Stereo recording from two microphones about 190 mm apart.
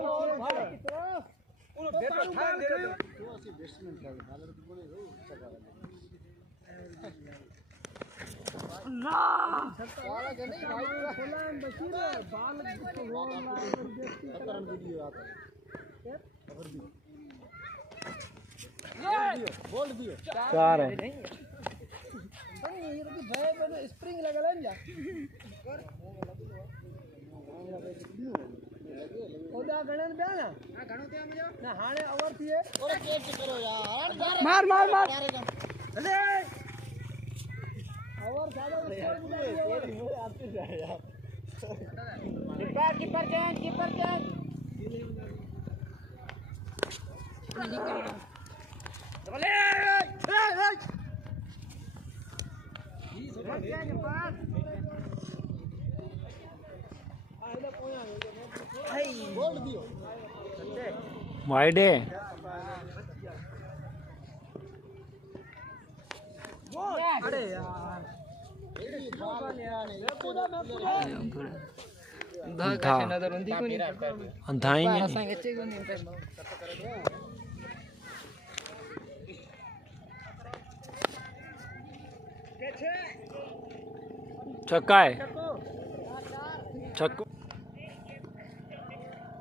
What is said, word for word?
चार है स्प्रिंग लगा मार मार मार अरे और keeper keeper change keeper change बोले वाइड है अरे यार छक्का है छक्को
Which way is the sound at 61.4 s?
10° left (ahead or behind).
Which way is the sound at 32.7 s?
25° right (ahead or behind).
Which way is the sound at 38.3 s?
50° right (ahead or behind).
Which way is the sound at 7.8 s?
10° right (ahead or behind).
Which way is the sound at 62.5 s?
Centre (ahead or behind).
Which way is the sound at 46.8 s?
10° right (ahead or behind).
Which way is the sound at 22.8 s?
45° right (ahead or behind).